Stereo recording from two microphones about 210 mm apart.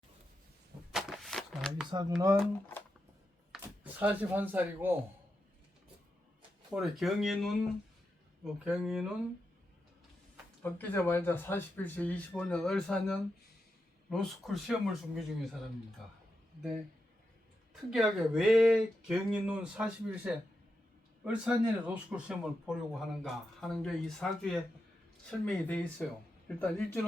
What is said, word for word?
자, 이 사주는 사십일 살이고 올해 경인은 요 경인은 엊그제 말자 사십일 세 이십오 년 을사년 로스쿨 시험을 준비 중인 사람입니다. 근데 특이하게 왜 경인은 사십일 세 을사년에 로스쿨 시험을 보려고 하는가 하는 게 이 사주에 설명이 되어 있어요. 일단 일주는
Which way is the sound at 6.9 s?
Centre (ahead or behind).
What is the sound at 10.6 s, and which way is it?
Speech, 10° left (ahead or behind).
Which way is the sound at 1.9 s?
20° right (ahead or behind).